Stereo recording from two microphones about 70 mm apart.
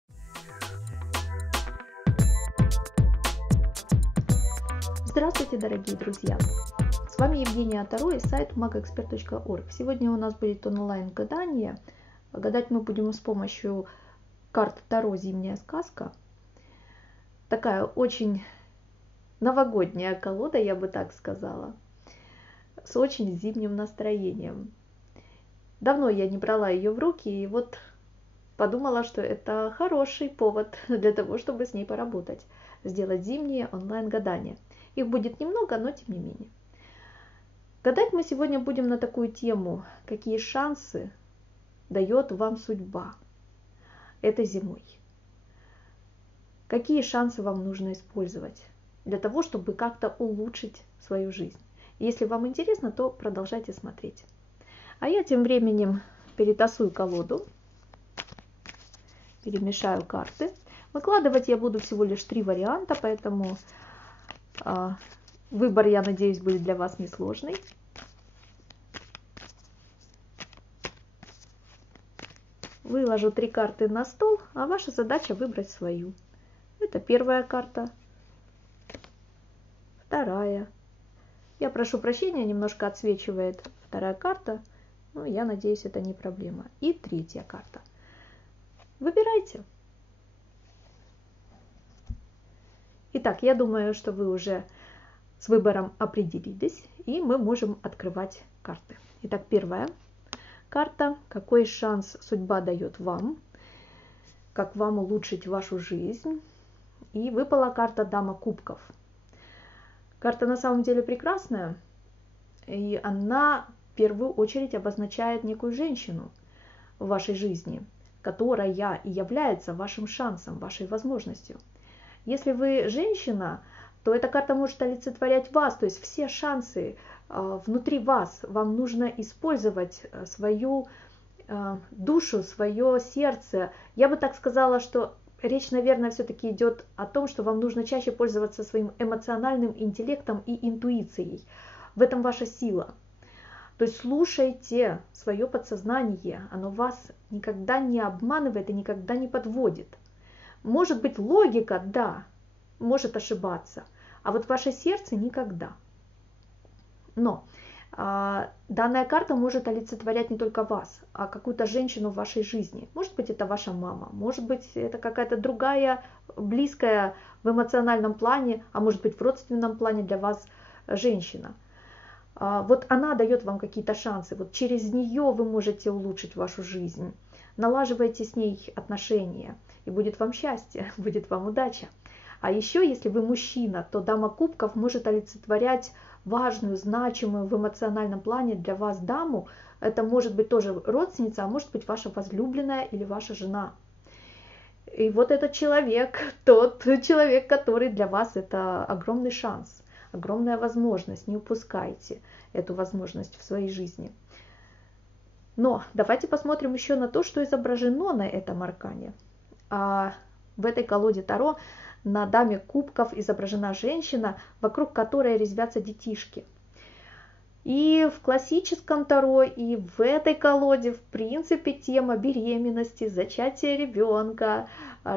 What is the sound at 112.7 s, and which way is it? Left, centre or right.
A woman's voice, left.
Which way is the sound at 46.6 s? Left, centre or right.
Left.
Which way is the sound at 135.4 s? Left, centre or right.
Left.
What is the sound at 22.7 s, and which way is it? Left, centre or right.
Speech, left.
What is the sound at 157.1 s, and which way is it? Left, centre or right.
Speech, left.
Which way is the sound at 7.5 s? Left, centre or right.
Left.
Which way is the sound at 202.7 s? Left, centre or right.
Left.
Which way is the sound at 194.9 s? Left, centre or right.
Left.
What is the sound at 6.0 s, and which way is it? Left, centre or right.
Speech, centre.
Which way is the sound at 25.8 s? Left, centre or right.
Left.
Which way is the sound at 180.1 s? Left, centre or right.
Left.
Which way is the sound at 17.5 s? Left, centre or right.
Left.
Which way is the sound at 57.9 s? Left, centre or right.
Left.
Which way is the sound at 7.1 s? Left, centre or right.
Left.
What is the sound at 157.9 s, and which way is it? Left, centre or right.
Speech, left.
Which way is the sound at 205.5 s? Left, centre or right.
Left.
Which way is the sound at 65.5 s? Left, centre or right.
Left.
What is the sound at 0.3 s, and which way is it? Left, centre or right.
Music, centre.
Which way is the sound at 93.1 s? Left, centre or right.
Left.